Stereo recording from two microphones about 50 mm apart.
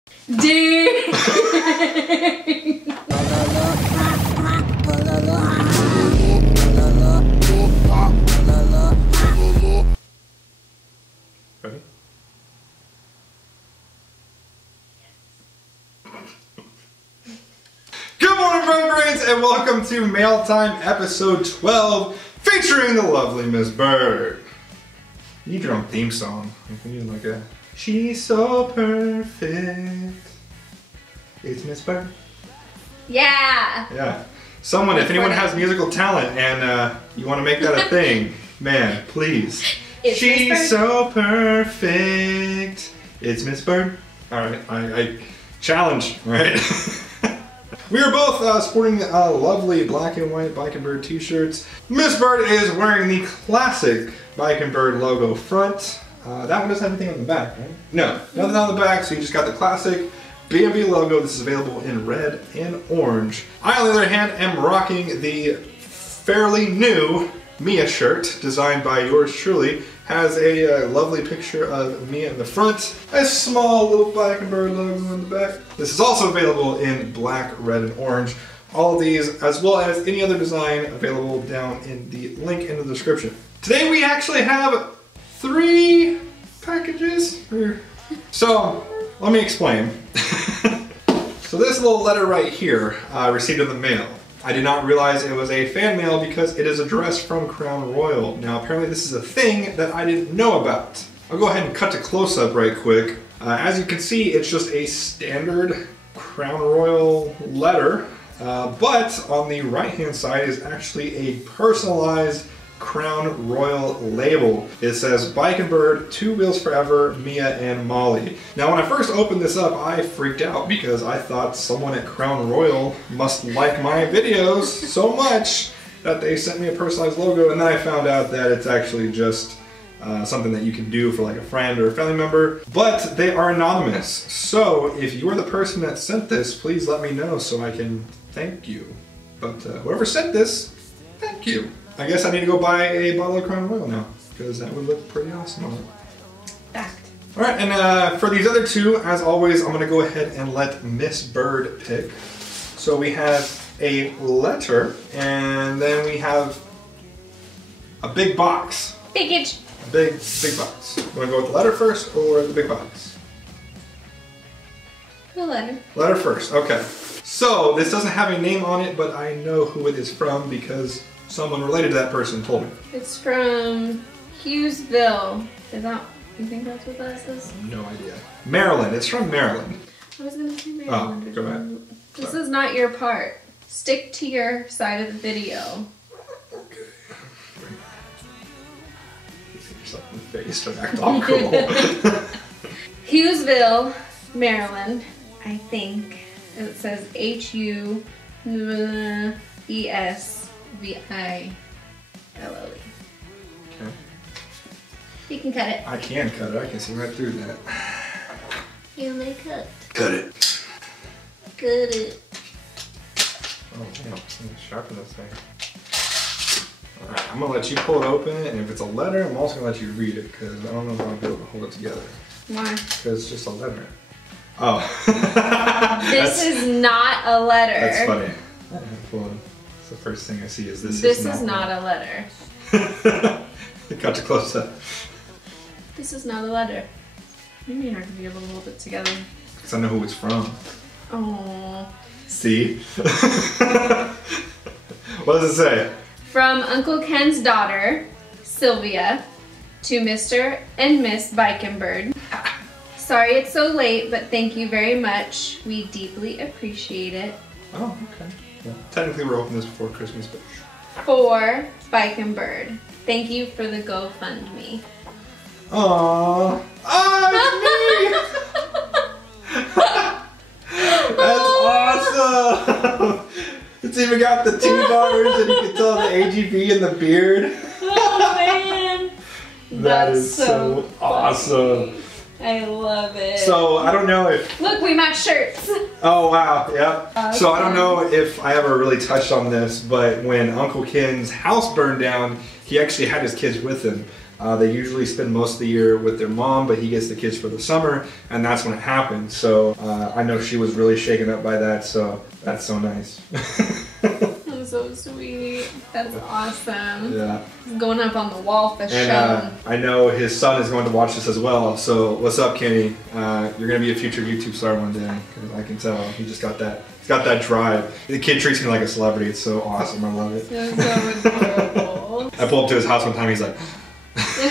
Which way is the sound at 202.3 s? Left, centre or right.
Centre.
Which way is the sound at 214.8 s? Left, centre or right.
Centre.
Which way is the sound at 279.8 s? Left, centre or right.
Centre.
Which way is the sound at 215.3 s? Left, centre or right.
Centre.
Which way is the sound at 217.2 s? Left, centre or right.
Centre.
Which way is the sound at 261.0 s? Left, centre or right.
Centre.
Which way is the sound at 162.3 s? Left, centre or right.
Centre.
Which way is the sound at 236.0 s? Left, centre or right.
Centre.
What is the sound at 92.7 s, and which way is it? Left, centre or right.
Speech, centre.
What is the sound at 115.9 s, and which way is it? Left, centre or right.
Speech, centre.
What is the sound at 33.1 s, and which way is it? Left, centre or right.
Speech, centre.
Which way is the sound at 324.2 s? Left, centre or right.
Centre.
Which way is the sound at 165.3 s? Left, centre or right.
Centre.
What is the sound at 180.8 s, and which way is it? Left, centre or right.
Speech, centre.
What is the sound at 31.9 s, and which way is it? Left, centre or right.
Speech, centre.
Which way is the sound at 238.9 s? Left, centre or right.
Centre.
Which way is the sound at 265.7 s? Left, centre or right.
Centre.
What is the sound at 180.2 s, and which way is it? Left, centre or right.
Speech, centre.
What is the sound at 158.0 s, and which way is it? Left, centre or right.
Speech, centre.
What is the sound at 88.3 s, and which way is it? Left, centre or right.
Speech, centre.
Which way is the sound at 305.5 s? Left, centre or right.
Centre.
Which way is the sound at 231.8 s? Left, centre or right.
Centre.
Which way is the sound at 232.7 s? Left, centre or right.
Centre.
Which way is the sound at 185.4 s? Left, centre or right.
Centre.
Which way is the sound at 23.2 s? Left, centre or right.
Centre.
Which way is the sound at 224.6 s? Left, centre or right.
Centre.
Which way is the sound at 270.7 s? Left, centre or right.
Centre.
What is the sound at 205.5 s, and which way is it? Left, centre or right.
Speech, centre.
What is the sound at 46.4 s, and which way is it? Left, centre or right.
Cough, centre.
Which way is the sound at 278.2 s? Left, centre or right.
Centre.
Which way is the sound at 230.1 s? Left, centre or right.
Centre.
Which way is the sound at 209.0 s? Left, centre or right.
Centre.